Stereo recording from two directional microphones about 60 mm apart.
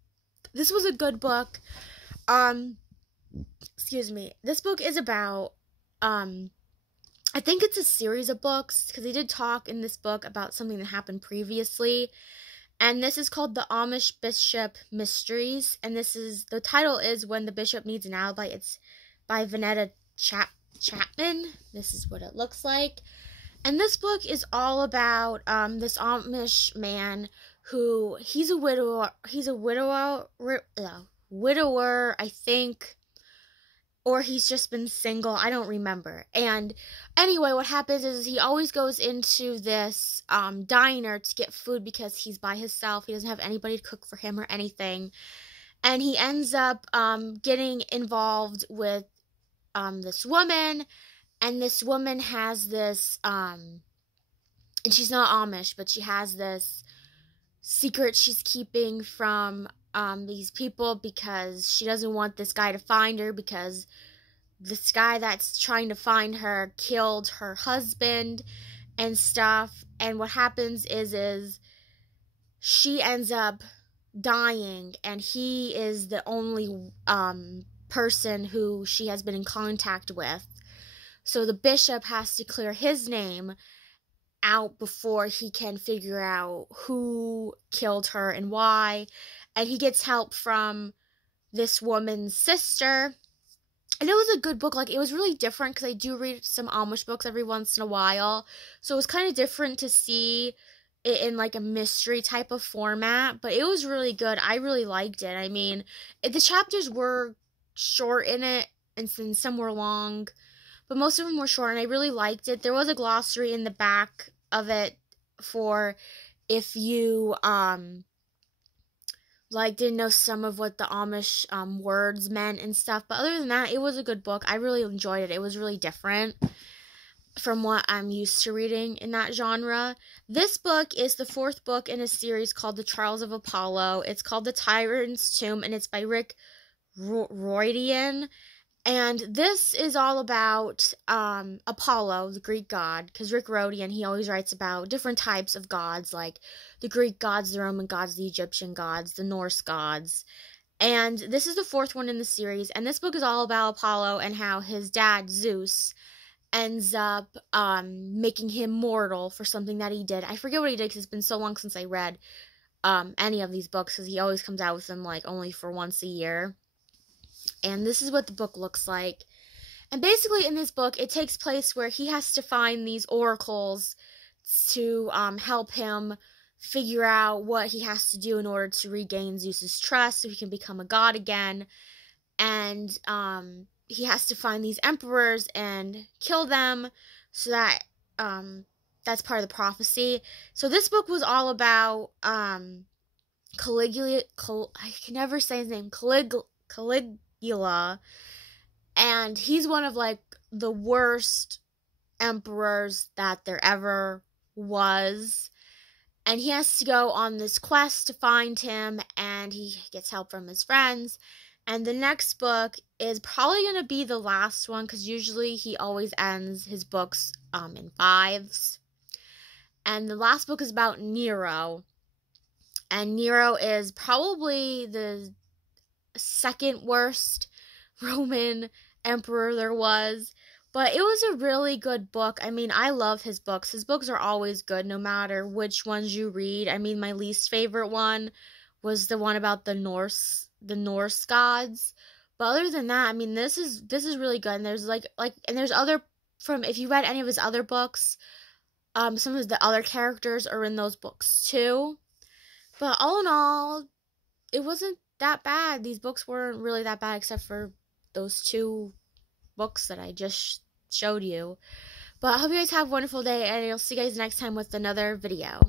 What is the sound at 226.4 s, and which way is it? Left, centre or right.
Speech, right.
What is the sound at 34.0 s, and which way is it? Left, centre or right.
A woman's voice, right.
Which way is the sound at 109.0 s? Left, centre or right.
Right.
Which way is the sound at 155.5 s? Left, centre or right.
Right.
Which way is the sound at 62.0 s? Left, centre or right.
Right.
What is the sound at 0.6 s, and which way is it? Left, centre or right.
A woman's voice, right.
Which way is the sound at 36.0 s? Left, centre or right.
Right.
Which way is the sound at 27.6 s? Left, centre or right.
Right.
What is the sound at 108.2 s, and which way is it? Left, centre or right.
Speech, right.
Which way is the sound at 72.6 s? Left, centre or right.
Right.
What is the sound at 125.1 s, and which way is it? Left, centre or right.
A woman's voice, right.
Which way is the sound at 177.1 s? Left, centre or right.
Right.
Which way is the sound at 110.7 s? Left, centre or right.
Right.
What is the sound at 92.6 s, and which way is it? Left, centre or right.
A woman's voice, centre.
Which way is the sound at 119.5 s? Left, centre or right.
Right.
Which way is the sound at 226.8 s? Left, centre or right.
Right.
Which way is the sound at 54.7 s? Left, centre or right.
Right.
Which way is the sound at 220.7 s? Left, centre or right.
Right.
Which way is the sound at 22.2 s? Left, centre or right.
Right.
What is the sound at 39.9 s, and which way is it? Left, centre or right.
A woman's voice, centre.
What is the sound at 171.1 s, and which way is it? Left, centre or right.
A woman's voice, centre.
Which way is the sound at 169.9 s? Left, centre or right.
Right.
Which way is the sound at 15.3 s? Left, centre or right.
Right.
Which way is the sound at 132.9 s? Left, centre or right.
Right.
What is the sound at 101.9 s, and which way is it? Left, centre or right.
A woman's voice, right.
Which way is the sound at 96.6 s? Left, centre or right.
Right.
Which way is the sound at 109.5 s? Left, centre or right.
Right.